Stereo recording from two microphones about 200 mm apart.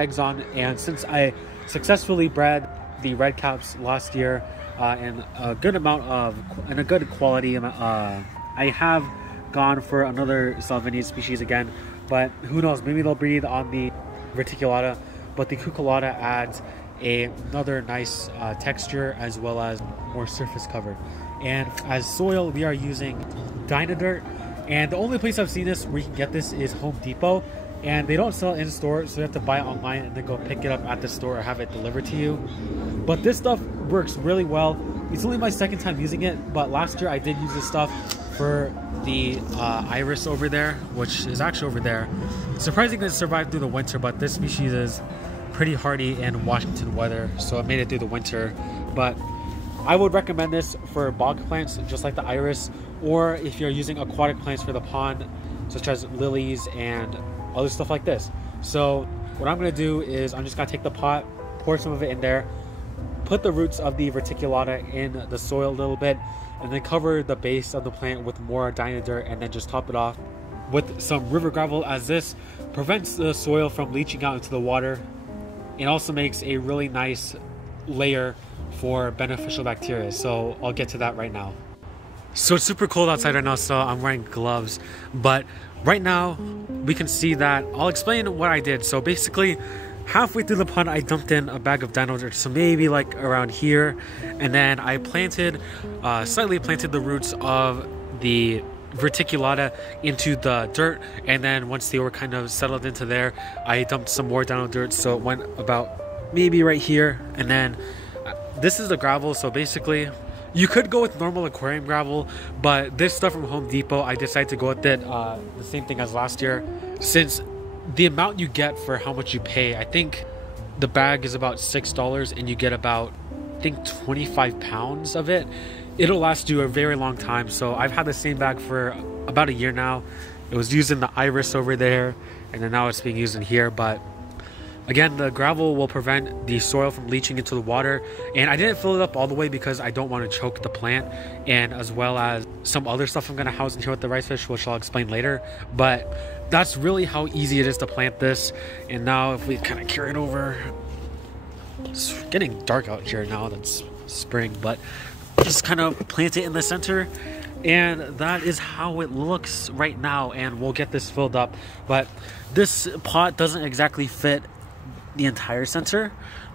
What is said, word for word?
eggs on, and since I successfully bred the red caps last year uh, in a good amount of in a good quality, uh, I have gone for another Salvinia species again, but who knows, maybe they'll breed on the reticulata, but the cucullata adds a, another nice uh, texture as well as more surface cover. And as soil, we are using Dynadirt, and the only place I've seen this where you can get this is Home Depot, and they don't sell it in store, so you have to buy it online and then go pick it up at the store or have it delivered to you. But this stuff works really well. It's only my second time using it, but last year I did use this stuff for the uh, iris over there, which is actually over there. Surprisingly, it survived through the winter, but this species is pretty hardy in Washington weather, so it made it through the winter. But I would recommend this for bog plants, just like the iris, or if you're using aquatic plants for the pond, such as lilies and other stuff like this. So what I'm gonna do is I'm just gonna take the pot, pour some of it in there, put the roots of the reticulata in the soil a little bit, and then cover the base of the plant with more Dynadirt, and then just top it off with some river gravel, as this prevents the soil from leaching out into the water. It also makes a really nice layer for beneficial bacteria, so I'll get to that right now. So it's super cold outside right now, so I'm wearing gloves, but right now we can see that I'll explain what I did. So basically, halfway through the pond, I dumped in a bag of Dynadirt, so maybe like around here, and then I planted, uh, slightly planted the roots of the reticulata into the dirt, and then once they were kind of settled into there, I dumped some more Dynadirt, so it went about maybe right here. And then uh, this is the gravel, so basically you could go with normal aquarium gravel, but this stuff from Home Depot, I decided to go with it, uh, the same thing as last year, since the amount you get for how much you pay, I think the bag is about six dollars and you get about, I think, twenty-five pounds of it. It'll last you a very long time. So I've had the same bag for about a year now. It was used in the iris over there, and then now it's being used in here. But again, the gravel will prevent the soil from leaching into the water, and I didn't fill it up all the way because I don't want to choke the plant, and as well as some other stuff I'm going to house in here with the rice fish, which I'll explain later. But that's really how easy it is to plant this. And now if we kind of carry it over, it's getting dark out here now, that's spring, but just kind of plant it in the center, and that is how it looks right now. And we'll get this filled up, but this pot doesn't exactly fit the entire center,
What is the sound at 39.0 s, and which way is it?
Speech, 5° right (ahead or behind).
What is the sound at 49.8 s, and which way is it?
Speech, 10° right (ahead or behind).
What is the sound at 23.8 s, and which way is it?
Speech, 10° right (ahead or behind).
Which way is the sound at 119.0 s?
20° left (ahead or behind).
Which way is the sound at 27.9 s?
10° right (ahead or behind).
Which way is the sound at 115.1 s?
25° left (ahead or behind).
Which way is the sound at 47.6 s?
5° right (ahead or behind).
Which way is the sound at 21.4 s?
5° right (ahead or behind).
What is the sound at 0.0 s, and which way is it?
Speech, 15° right (ahead or behind).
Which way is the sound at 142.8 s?
10° left (ahead or behind).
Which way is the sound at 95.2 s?
5° right (ahead or behind).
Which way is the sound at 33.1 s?
10° right (ahead or behind).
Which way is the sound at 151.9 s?
Centre (ahead or behind).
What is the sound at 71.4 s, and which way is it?
A man's voice, 10° right (ahead or behind).